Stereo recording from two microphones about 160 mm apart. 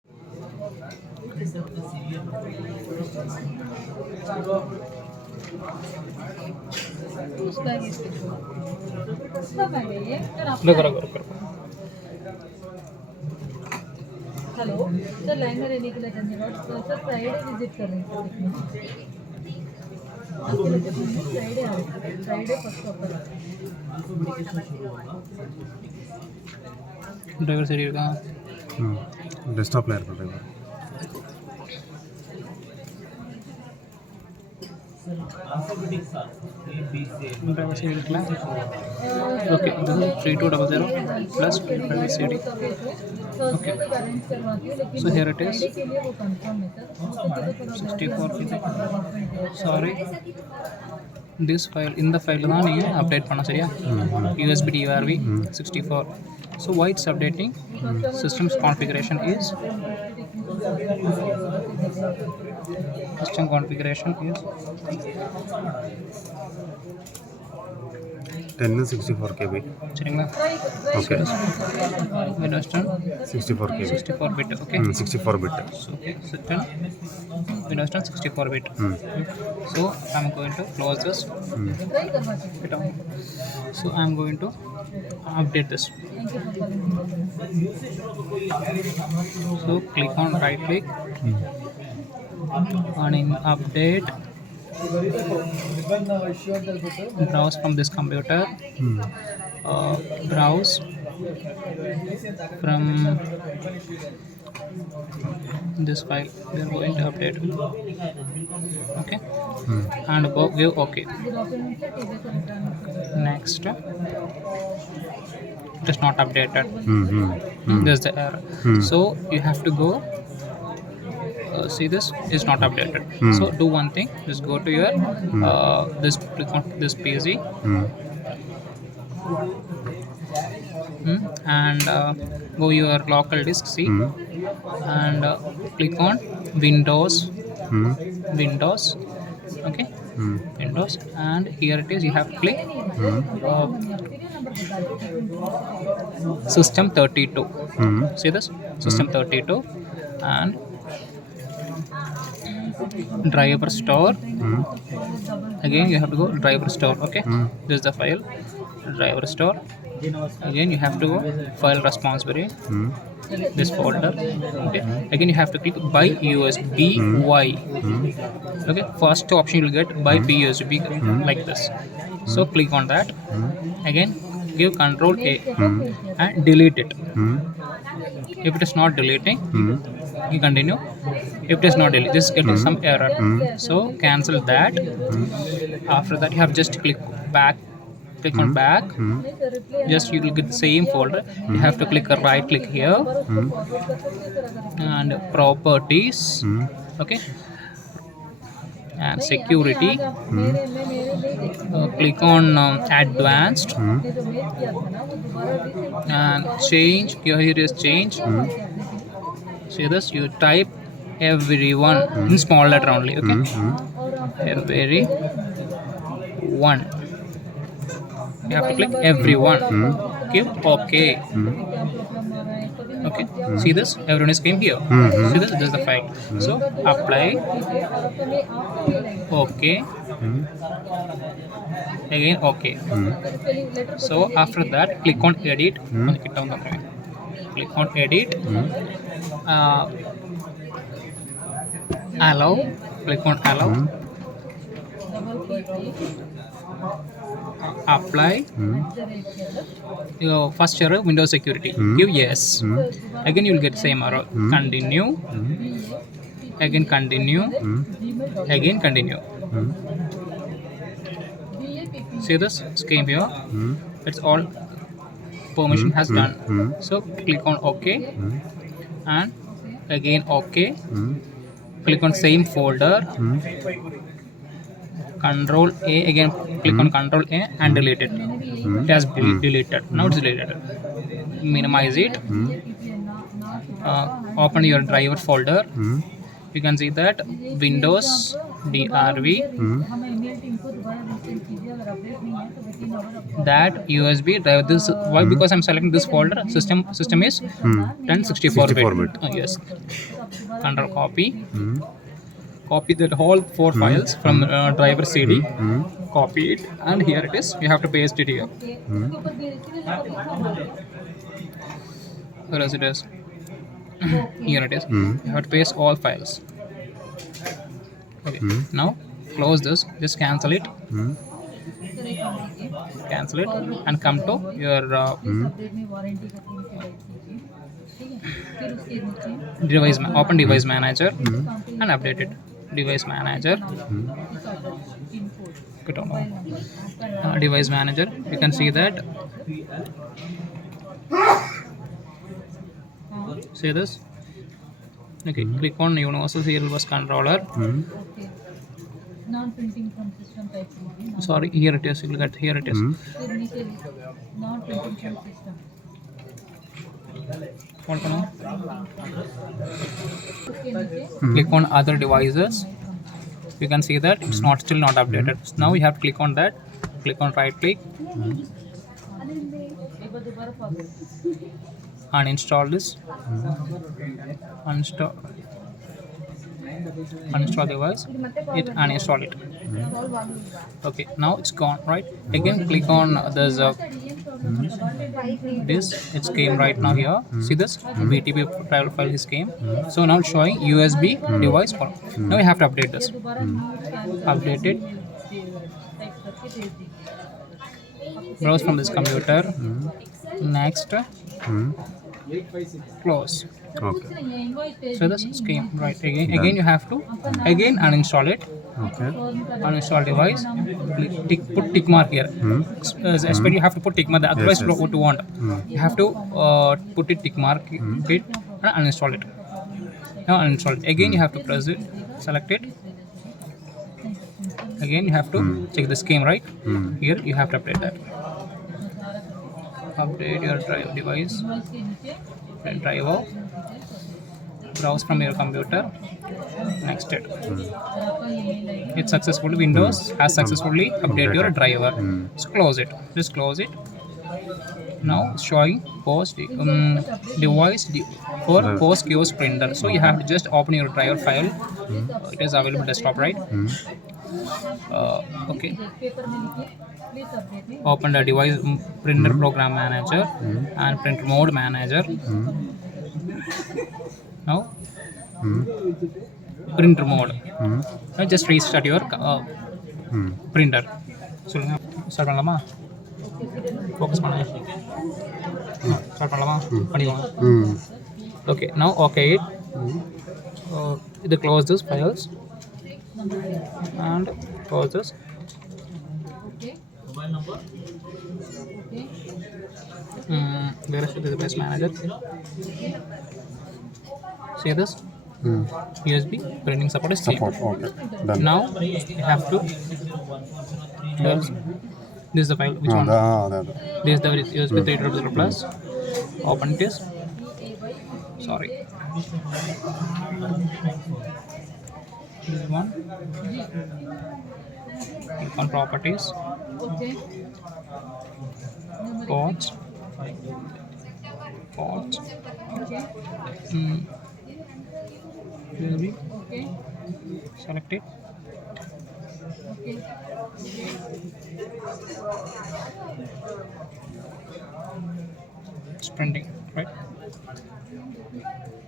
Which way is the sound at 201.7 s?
90° left.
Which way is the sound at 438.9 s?
90° left.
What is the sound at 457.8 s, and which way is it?
Speech, 90° left.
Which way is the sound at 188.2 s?
90° left.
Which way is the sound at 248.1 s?
80° left.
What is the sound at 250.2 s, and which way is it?
A man's voice, 85° left.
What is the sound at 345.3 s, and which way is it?
Speech, 70° left (ahead or behind).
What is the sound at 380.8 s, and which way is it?
A man's voice, 90° left.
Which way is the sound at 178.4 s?
85° left.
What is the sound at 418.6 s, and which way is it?
Speech, 90° left.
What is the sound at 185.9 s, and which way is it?
Speech, 90° left.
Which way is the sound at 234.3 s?
90° left.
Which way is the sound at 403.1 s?
90° left.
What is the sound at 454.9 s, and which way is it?
Speech, 90° left.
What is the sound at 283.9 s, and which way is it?
Speech, 90° left.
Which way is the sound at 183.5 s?
90° left.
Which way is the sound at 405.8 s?
90° left.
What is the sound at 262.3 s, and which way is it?
Speech, 90° left.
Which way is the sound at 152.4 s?
85° left.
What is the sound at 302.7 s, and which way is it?
Speech, 90° left.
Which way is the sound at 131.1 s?
85° left.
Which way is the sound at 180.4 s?
80° left.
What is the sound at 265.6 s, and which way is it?
Speech, 90° left.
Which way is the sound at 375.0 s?
90° left.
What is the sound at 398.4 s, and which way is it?
Speech, 90° left.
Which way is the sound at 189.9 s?
90° left.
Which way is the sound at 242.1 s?
90° left.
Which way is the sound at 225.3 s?
90° left.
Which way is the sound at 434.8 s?
90° left.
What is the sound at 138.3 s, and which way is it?
A man's voice, 90° left.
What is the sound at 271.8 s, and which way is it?
Speech, 90° left.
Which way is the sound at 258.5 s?
90° left.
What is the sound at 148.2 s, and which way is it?
Speech, 90° left.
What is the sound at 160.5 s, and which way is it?
Speech, 80° left.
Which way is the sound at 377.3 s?
90° left.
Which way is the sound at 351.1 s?
90° left.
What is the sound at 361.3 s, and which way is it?
Speech, 90° left.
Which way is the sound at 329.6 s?
90° left.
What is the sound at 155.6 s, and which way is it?
A man's voice, 90° left.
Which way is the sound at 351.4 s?
80° left.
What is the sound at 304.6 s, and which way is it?
Speech, 90° left.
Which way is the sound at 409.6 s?
90° left.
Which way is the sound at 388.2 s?
90° left.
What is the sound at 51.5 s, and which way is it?
Speech, 90° left.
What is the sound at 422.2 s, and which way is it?
Speech, 90° left.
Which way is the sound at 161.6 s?
90° left.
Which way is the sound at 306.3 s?
90° left.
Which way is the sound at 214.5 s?
90° left.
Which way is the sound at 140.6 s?
80° left.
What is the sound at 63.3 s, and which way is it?
Speech, 90° left.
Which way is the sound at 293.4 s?
90° left.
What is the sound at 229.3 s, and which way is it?
Speech, 90° left.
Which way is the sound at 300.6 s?
90° left.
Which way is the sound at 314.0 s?
90° left.